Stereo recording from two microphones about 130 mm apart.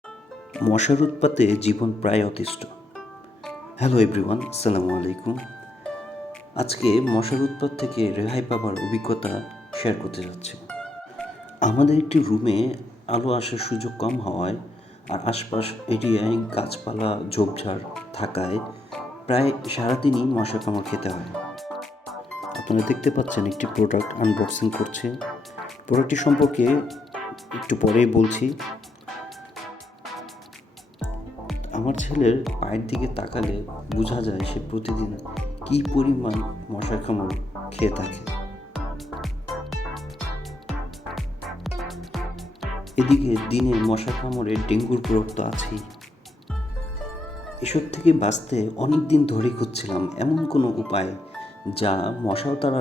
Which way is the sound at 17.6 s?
50° left (ahead or behind).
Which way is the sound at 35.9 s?
50° left (ahead or behind).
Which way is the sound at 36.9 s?
55° left (ahead or behind).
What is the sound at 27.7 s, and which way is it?
Speech, 70° left (ahead or behind).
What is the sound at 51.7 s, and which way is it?
Music, 50° left (ahead or behind).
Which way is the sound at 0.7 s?
65° left (ahead or behind).